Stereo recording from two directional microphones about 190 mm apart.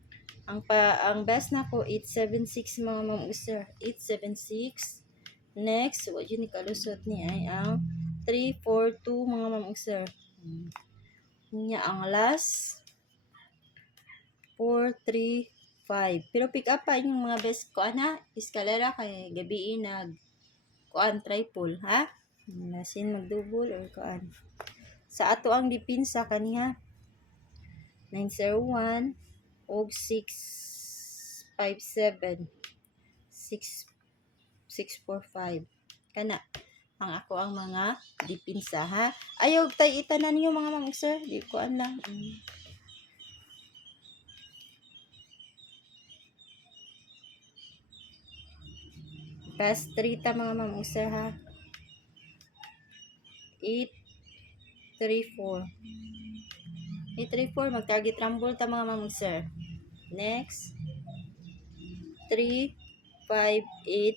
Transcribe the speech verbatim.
Ang pa ang best na ko eight seven six mga mamuster, eight seven six. Next, what yun ni kalusot ni ay ang three four two mga mamuster. Hmm. Nya ang last four three five. Pero pick up pa yung mga best ko ana, eskalera kay gabi nag kuan triple ha. Nasin mag-double or kuan. Sa ato ang dipinsa kaniha nine zero one og six five seven six six four five kana ang ako ang mga dipinsa ha. Ayaw tay itanan niyo mga ma'am sir, di kuan lang. Mm. Best three ta mga ma'am sir ha. eight three four. eight three four mag-target rumble ta mga ma'am sir. Next three five eight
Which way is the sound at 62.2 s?
25° left (ahead or behind).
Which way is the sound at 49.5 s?
25° left (ahead or behind).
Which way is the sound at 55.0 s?
30° left (ahead or behind).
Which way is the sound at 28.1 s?
25° left (ahead or behind).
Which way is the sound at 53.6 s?
25° left (ahead or behind).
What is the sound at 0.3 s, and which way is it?
Speech, 25° left (ahead or behind).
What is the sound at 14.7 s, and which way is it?
Speech, 25° left (ahead or behind).